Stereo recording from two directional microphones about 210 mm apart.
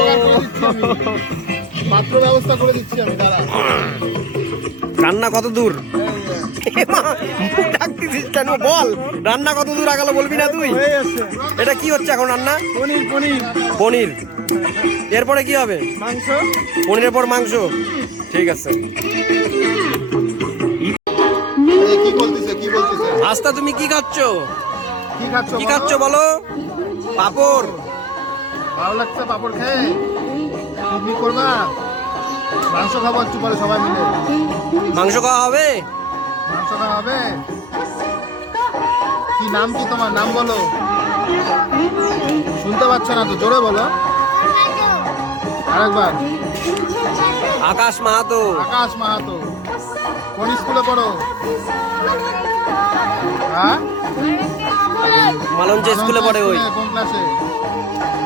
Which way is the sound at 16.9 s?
10° right (ahead or behind).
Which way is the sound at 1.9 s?
25° right (ahead or behind).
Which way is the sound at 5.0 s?
10° left (ahead or behind).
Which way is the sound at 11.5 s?
10° right (ahead or behind).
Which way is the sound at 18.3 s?
35° right (ahead or behind).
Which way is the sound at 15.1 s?
15° right (ahead or behind).